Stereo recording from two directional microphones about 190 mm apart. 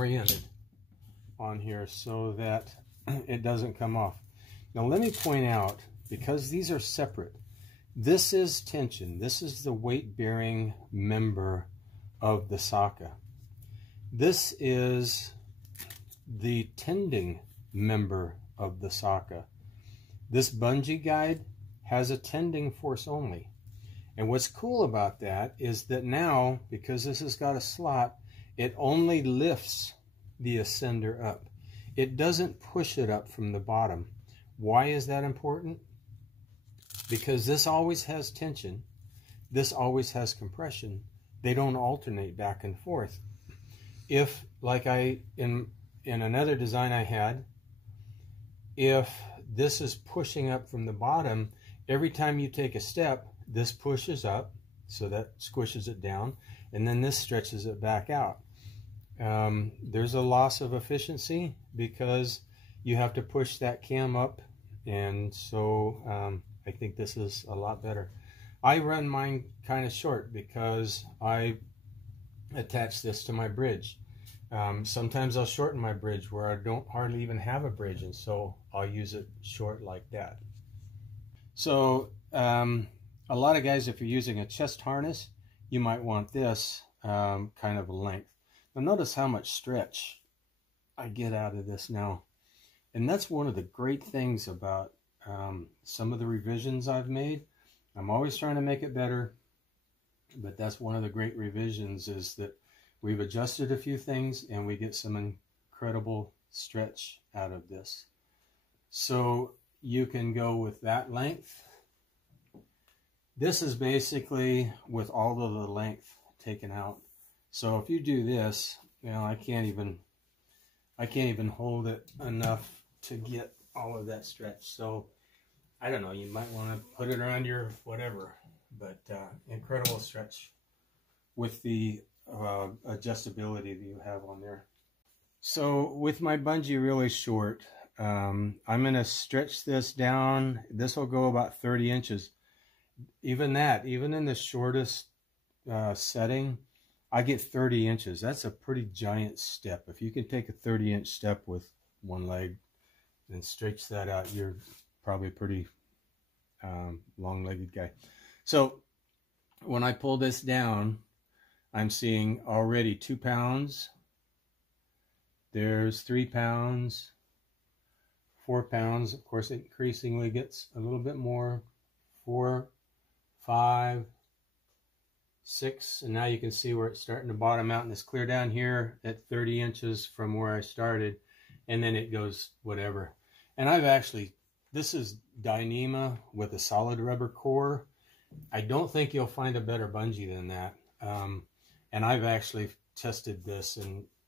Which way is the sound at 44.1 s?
20° left (ahead or behind).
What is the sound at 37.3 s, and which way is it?
Speech, 15° left (ahead or behind).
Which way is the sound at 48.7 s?
15° left (ahead or behind).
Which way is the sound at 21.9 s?
15° left (ahead or behind).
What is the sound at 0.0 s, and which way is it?
Speech, 20° left (ahead or behind).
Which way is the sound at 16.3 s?
20° left (ahead or behind).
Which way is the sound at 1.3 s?
20° left (ahead or behind).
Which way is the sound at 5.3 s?
20° left (ahead or behind).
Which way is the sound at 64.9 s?
20° left (ahead or behind).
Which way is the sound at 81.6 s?
20° left (ahead or behind).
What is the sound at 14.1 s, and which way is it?
Speech, 15° left (ahead or behind).